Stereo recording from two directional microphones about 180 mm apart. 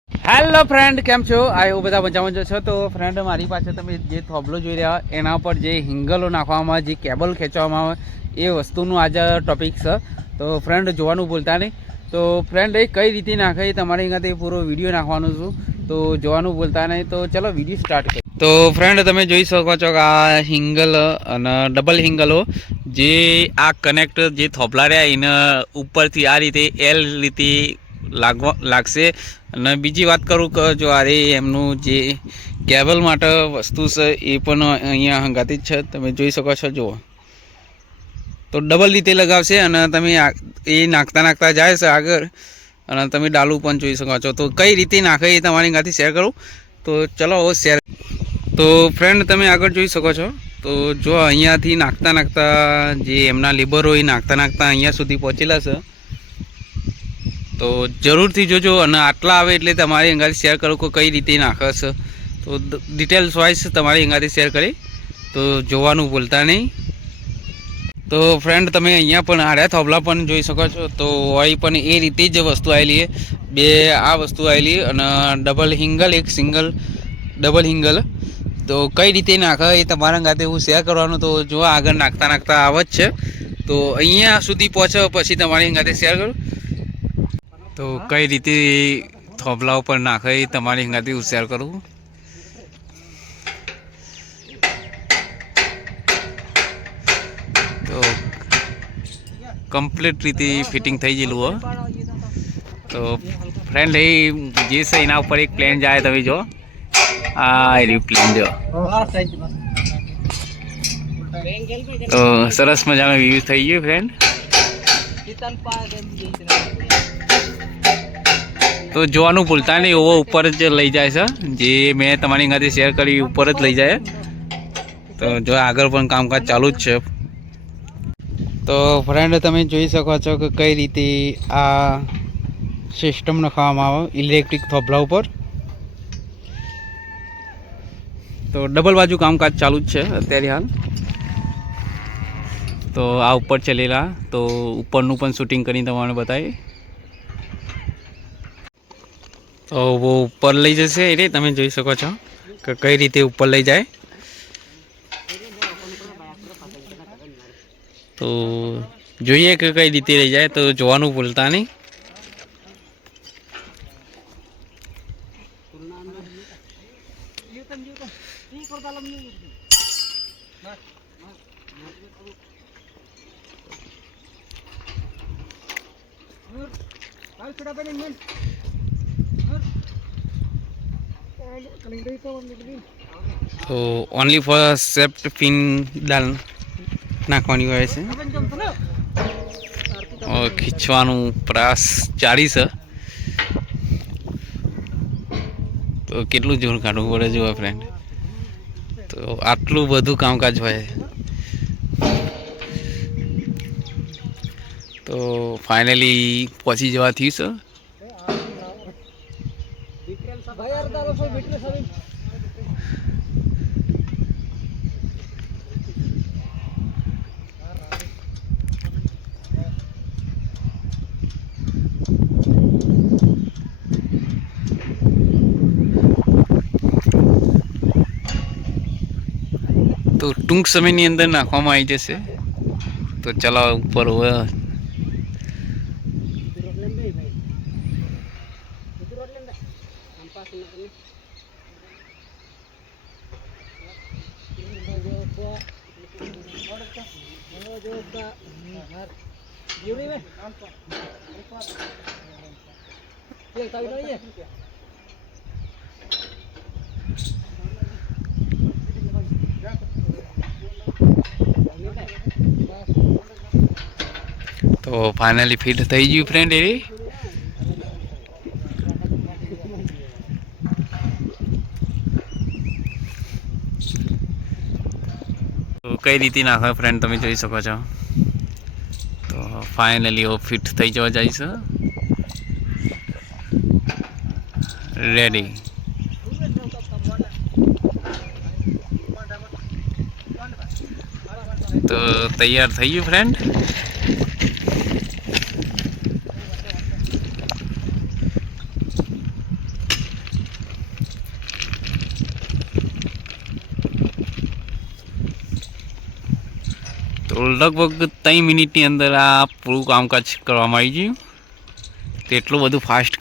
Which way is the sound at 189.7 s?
5° right (ahead or behind).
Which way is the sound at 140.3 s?
15° right (ahead or behind).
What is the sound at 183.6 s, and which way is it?
Speech, 5° right (ahead or behind).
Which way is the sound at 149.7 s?
Centre (ahead or behind).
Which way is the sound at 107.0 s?
5° left (ahead or behind).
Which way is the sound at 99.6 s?
Centre (ahead or behind).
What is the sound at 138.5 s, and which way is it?
Speech, 10° right (ahead or behind).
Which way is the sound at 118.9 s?
Centre (ahead or behind).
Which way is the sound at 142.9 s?
Centre (ahead or behind).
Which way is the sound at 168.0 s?
15° right (ahead or behind).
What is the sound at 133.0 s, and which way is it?
Speech, centre (ahead or behind).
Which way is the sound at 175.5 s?
10° right (ahead or behind).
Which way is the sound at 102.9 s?
Centre (ahead or behind).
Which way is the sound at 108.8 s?
5° right (ahead or behind).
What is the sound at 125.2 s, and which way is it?
Speech, centre (ahead or behind).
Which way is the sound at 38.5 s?
10° left (ahead or behind).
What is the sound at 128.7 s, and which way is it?
Speech, centre (ahead or behind).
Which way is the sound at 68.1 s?
15° right (ahead or behind).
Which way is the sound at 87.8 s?
Centre (ahead or behind).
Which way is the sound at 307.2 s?
Centre (ahead or behind).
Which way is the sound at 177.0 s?
Centre (ahead or behind).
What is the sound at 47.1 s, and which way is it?
Speech, centre (ahead or behind).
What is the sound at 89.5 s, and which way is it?
Speech, centre (ahead or behind).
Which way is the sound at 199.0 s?
10° right (ahead or behind).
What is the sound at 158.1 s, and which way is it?
A man's voice, 10° right (ahead or behind).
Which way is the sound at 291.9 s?
Centre (ahead or behind).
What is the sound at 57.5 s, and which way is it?
Speech, 15° right (ahead or behind).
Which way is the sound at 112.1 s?
10° left (ahead or behind).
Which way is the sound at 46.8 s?
10° left (ahead or behind).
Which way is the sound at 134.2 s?
Centre (ahead or behind).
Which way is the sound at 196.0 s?
Centre (ahead or behind).